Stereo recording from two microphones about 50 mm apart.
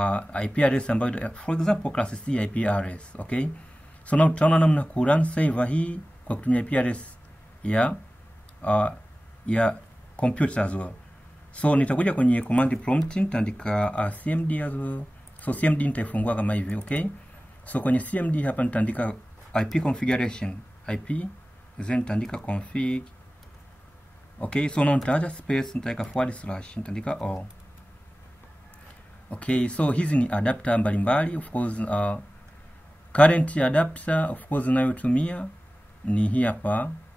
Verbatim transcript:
uh, I P address ambayo for example class C I P address. Okay, so now tutaona namna kurun server hii kwa kutumia I P address ya uh, ya computer as well. So nitakuja kwenye command prompt nitaandika uh, C M D as well. So C M D nitaifungua kama hivi. Okay, so kwenye C M D hapa nitaandika I P configuration, I P then nitaandika config. Okay, so now nitaacha space, nitaweka forward slash, nitaandika all. Okay, so hizi ni adapter mbalimbali. Of course uh, current adapter of course ninayotumia ni hii hapa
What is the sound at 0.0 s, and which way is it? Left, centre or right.
Speech, left.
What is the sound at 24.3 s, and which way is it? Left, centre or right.
Speech, left.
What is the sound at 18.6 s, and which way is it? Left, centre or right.
Speech, left.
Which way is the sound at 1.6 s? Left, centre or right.
Centre.